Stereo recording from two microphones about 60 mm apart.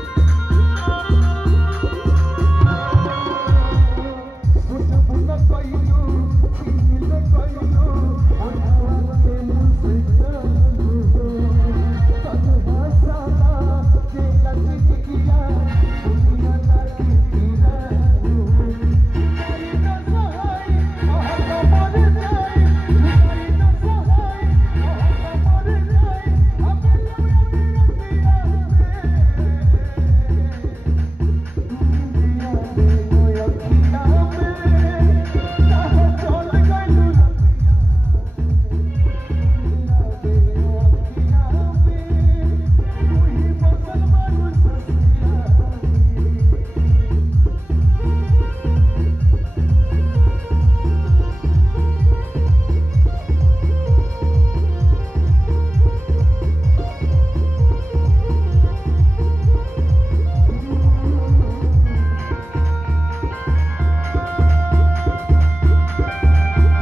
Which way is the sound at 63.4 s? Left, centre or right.
Right.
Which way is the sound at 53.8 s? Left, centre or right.
Right.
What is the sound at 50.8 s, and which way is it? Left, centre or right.
Music, centre.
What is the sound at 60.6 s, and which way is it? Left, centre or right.
Music, right.